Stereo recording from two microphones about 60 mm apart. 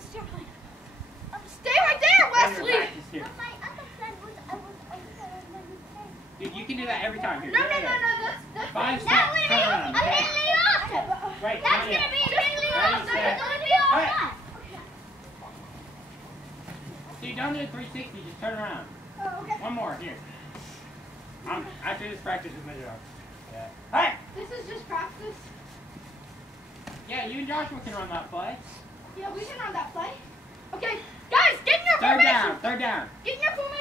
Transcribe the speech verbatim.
Stay right there, Wesley! But my other friend was, I was, I was, I was going to say. Dude, you can do that every time. Here, no, no, no, no, that's, that's Five steps. That would be a Haley off. Right, that's going to be a Haley off. That's going to be all right. See, don't do a three sixty, just turn around. Oh, okay. One more, here. Um, after this practice, we'll measure up. Yeah. Hey! This is just practice? Yeah, you and Joshua can run that play. Yeah, we can run that play. Okay, guys, get in your third formation. Third down, third down. Get in your formation.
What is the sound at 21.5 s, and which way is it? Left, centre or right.
Speech, centre.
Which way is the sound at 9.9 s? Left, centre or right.
Centre.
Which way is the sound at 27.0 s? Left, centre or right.
Left.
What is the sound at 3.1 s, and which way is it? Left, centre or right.
Children playing, centre.